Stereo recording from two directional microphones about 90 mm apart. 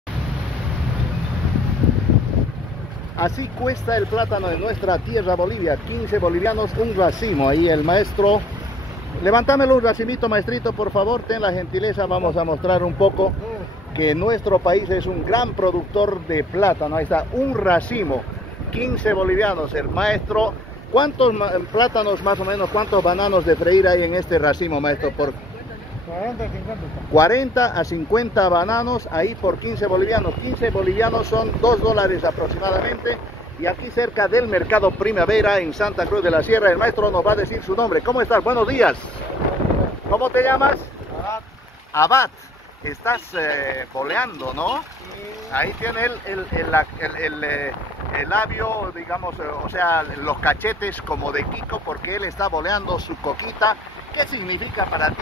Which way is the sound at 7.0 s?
40° left (ahead or behind).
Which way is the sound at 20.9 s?
60° left (ahead or behind).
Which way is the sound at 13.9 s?
50° left (ahead or behind).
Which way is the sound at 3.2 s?
35° left (ahead or behind).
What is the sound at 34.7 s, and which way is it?
Speech, 20° left (ahead or behind).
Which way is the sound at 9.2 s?
40° left (ahead or behind).